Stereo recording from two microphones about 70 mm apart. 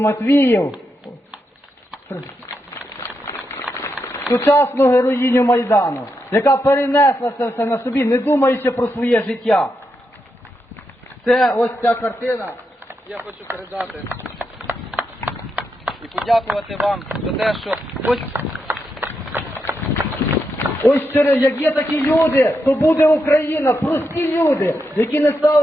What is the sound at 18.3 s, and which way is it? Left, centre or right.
Run, right.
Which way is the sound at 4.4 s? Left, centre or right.
Left.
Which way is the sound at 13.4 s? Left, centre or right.
Right.